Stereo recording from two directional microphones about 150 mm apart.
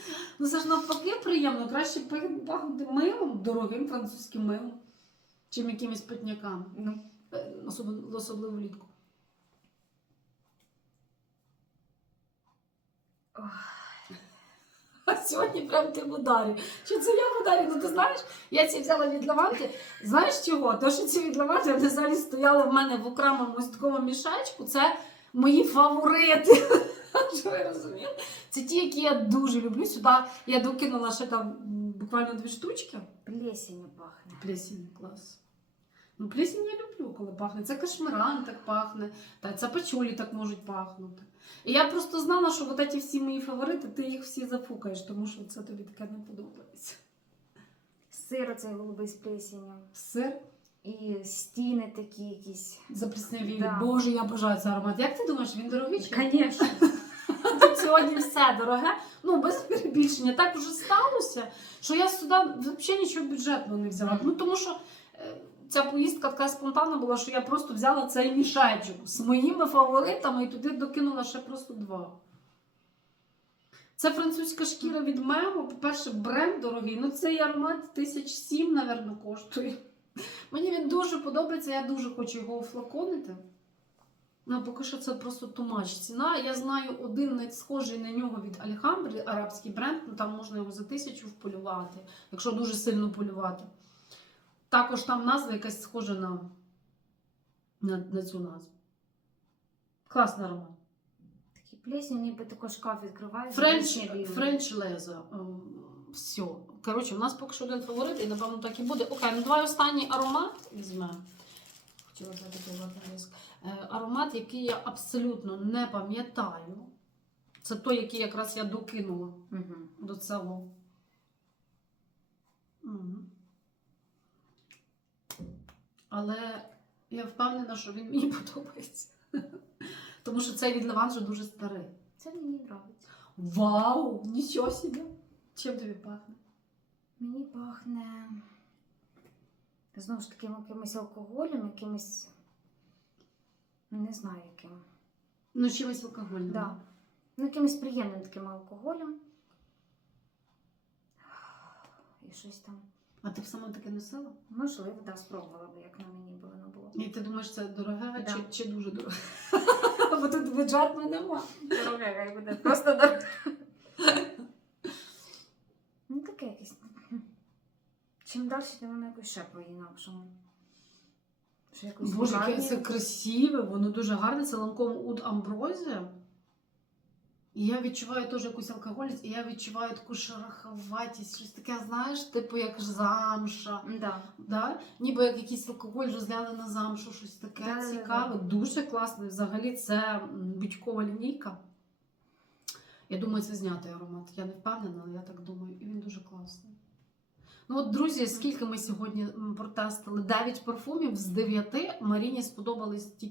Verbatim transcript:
Ну це ж навпаки приємно, краще пахнути милом, дорогим французьким милом, чим якимись пятняками, ну, особливо, особливо влітку. А сьогодні прям ти в ударі. Що це я в ударі? Ну ти знаєш, я ці взяла від лаванди. Знаєш чого? То, що ці від лаванди, вони взагалі стояли в мене в окремому ось такому мішечку, це мої фаворити. Що ви розумієте? Це ті, які я дуже люблю. Сюди я докинула ще там буквально дві штучки. Плесінь пахне. Плесінь, клас. Ну, плесінь я люблю, коли пахне. Це кашмиран так пахне, та це пачулі так можуть пахнути. І я просто знала, що от ці всі мої фаворити, ти їх всі зафукаєш, тому що це тобі таке не подобається. Сир оцей голубий з плесінню. Сир? І стіни такі якісь. Запліснявілі. Да. Боже, я бажаю цей аромат. Як ти думаєш, він дорогий? Звісно. Тут сьогодні все дороге. Ну, без перебільшення. Так вже сталося, що я сюди взагалі нічого бюджетного не взяла. Mm. Ну, тому що ця поїздка така спонтанна була, що я просто взяла цей мішечок з моїми фаворитами і туди докинула ще просто два. Це французька шкіра від Мемо. По-перше, бренд дорогий. Ну, цей аромат тисяч сім, напевно, коштує. Мені він дуже подобається, я дуже хочу його офлаконити. Ну, поки що це просто тумач ціна. Я знаю один схожий на нього від Альхамбри, арабський бренд, ну там можна його за тисячу вполювати, якщо дуже сильно полювати. Також там назва якась схожа на, на, на цю назву. Класний аромат. Такі плесні, ніби такий шкаф відкривається. Френч Леза. Все. Коротше, у нас поки що один фаворит, і напевно так і буде. Окей, ну давай останній аромат візьмемо. Хотіла взяти такий риск. Аромат, який я абсолютно не пам'ятаю. Це той, який якраз я докинула угу. до цього. Угу. Але я впевнена, що він мені подобається. Тому що цей від лаванди дуже старий. Це мені подобається. Вау! Нічого собі! Чим тобі пахне? Мені пахне, знову ж таки, якимось алкоголем, якимось, не знаю яким. Ну, чимось алкогольним? Так. Да. Ну, якимось приємним таким алкоголем. І щось там. А ти б сама таке носила? Можливо, так, да, спробувала б, як на мені повинно було. І ти думаєш, це дороге, да. чи, чи дуже дороге? Бо тут бюджетно нема. Дороге, як буде, просто дороге. Ну, таке якесь. Чим далі, тим воно якось ще по-інакшому. Боже, яке це красиве, воно дуже гарне. Це Lancôme Oud Ambrosія. І я відчуваю теж якусь алкогольність, і я відчуваю таку шероховатість, щось таке, знаєш, типу як замша. Да. Да? Ніби як якийсь алкоголь розляли на замшу, щось таке да, цікаве. Да, да. Дуже класне. Взагалі це бутікова лінійка. Я думаю, це знятий аромат. Я не впевнена, але я так думаю. І він дуже класний. Ну от, друзі, скільки ми сьогодні протестили? дев'ять парфумів з дев'яти. Маріні сподобались тільки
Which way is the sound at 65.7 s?
25° left (ahead or behind).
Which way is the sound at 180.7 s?
20° left (ahead or behind).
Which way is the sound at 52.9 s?
20° left (ahead or behind).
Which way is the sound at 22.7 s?
30° left (ahead or behind).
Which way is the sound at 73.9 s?
25° left (ahead or behind).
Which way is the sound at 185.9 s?
20° left (ahead or behind).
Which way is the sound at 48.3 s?
15° right (ahead or behind).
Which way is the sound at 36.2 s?
25° left (ahead or behind).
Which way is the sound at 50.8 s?
15° right (ahead or behind).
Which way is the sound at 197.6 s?
25° left (ahead or behind).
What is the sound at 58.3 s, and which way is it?
A woman's voice, 25° left (ahead or behind).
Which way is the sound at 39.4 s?
25° left (ahead or behind).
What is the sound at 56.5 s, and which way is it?
Laughter, 25° left (ahead or behind).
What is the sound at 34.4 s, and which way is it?
A woman's voice, 20° left (ahead or behind).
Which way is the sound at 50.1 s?
20° left (ahead or behind).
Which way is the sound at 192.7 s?
25° left (ahead or behind).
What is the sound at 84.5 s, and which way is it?
Speech, 25° left (ahead or behind).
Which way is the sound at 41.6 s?
25° left (ahead or behind).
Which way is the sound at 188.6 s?
25° left (ahead or behind).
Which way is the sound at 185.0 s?
30° left (ahead or behind).